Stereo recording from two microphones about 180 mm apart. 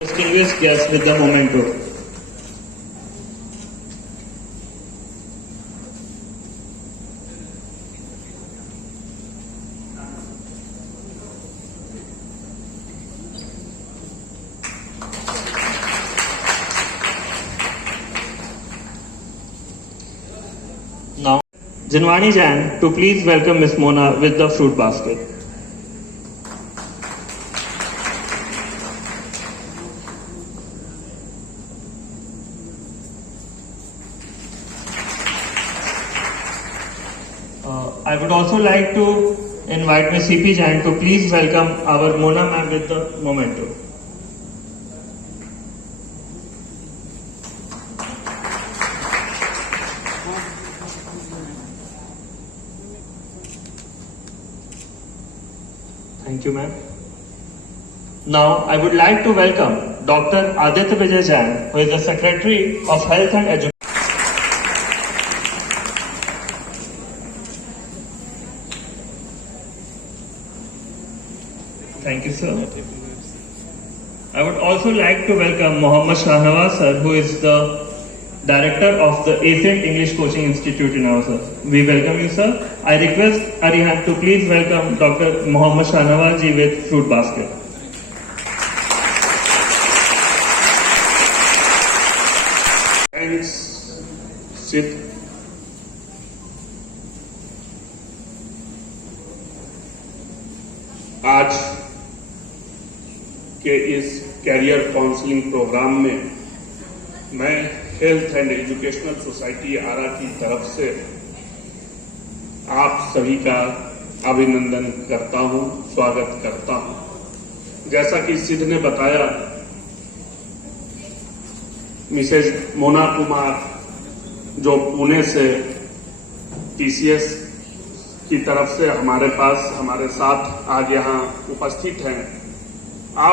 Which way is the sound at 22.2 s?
15° right (ahead or behind).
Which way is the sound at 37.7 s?
50° right (ahead or behind).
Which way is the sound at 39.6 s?
50° right (ahead or behind).